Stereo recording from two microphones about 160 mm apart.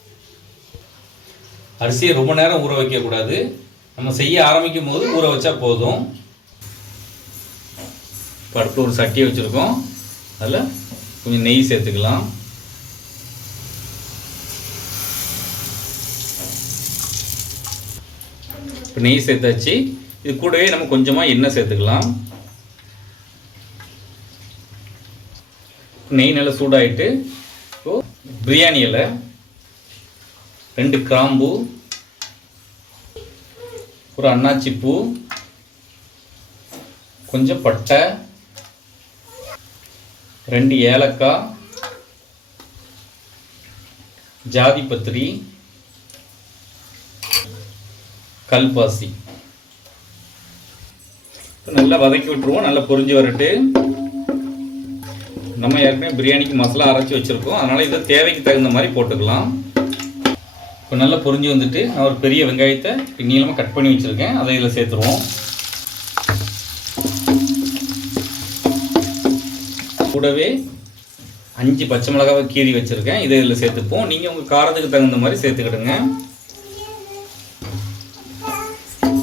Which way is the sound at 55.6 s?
55° left (ahead or behind).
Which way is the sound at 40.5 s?
40° left (ahead or behind).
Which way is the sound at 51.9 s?
60° left (ahead or behind).